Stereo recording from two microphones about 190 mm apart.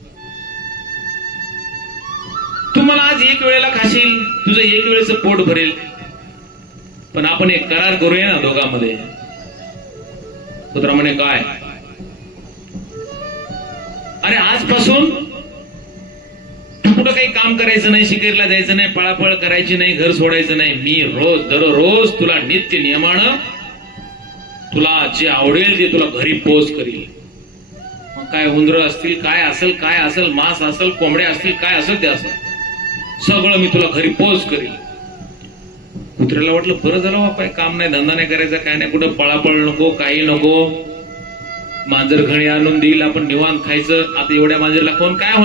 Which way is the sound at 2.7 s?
55° right (ahead or behind).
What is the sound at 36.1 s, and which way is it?
A man's voice, 55° right (ahead or behind).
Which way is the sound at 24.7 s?
55° right (ahead or behind).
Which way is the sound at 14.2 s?
55° right (ahead or behind).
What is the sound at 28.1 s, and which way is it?
A man's voice, 55° right (ahead or behind).